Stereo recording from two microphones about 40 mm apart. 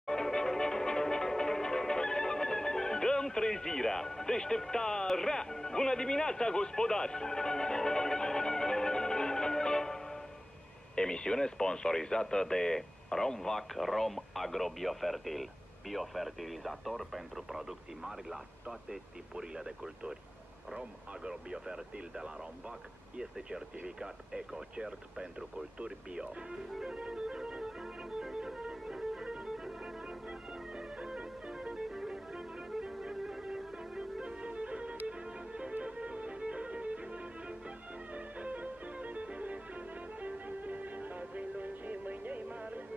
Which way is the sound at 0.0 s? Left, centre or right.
Centre.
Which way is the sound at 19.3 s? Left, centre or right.
Centre.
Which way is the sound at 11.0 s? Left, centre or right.
Left.